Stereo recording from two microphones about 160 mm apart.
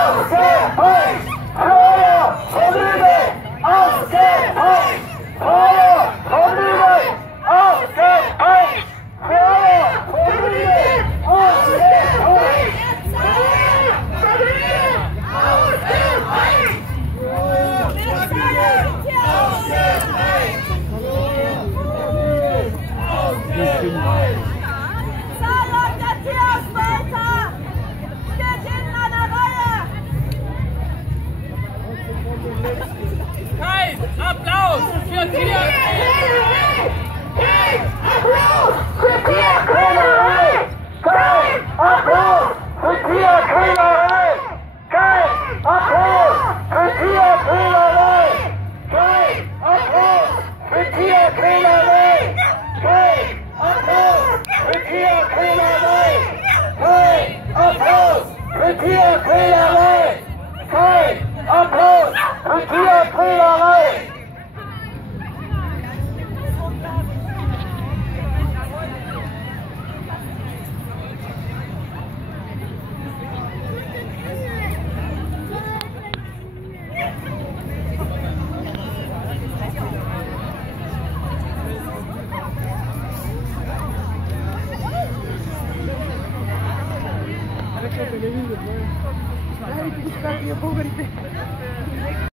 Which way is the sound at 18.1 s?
60° left (ahead or behind).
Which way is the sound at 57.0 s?
60° right (ahead or behind).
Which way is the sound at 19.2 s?
60° left (ahead or behind).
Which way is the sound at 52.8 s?
55° right (ahead or behind).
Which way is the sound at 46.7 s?
10° right (ahead or behind).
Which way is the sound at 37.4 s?
55° left (ahead or behind).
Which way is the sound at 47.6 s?
30° right (ahead or behind).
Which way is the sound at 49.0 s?
60° right (ahead or behind).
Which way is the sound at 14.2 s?
65° left (ahead or behind).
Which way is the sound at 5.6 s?
25° left (ahead or behind).